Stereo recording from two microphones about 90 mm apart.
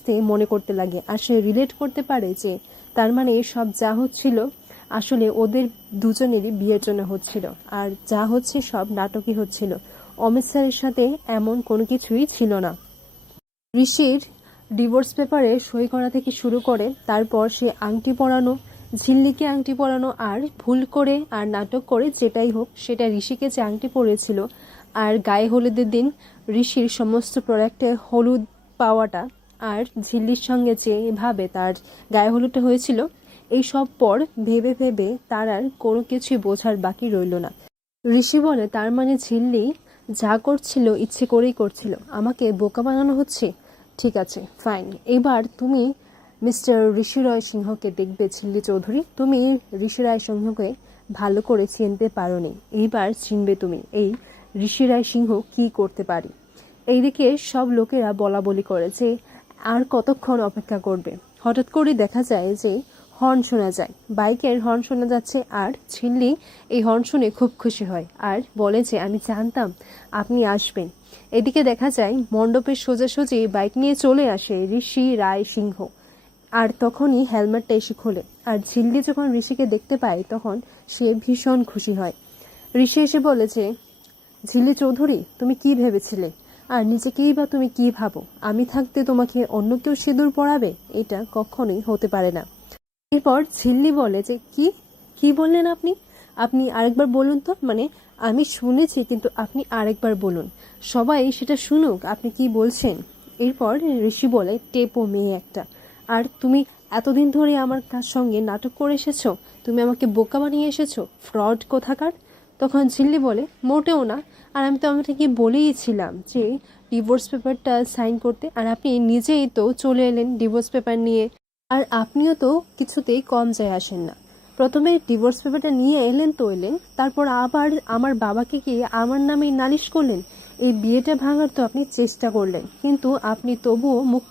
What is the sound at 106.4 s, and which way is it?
A woman's voice, 15° left (ahead or behind).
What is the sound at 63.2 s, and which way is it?
A woman's voice, 25° left (ahead or behind).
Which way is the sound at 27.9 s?
20° left (ahead or behind).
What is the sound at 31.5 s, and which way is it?
A woman's voice, 35° left (ahead or behind).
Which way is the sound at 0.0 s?
30° left (ahead or behind).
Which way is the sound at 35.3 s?
25° left (ahead or behind).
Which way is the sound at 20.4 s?
5° left (ahead or behind).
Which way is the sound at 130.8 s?
20° left (ahead or behind).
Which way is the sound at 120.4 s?
5° right (ahead or behind).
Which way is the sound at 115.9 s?
25° left (ahead or behind).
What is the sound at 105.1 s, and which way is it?
A woman's voice, 35° left (ahead or behind).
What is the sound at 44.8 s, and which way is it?
A woman's voice, 60° left (ahead or behind).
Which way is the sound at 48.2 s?
40° left (ahead or behind).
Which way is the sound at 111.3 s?
15° left (ahead or behind).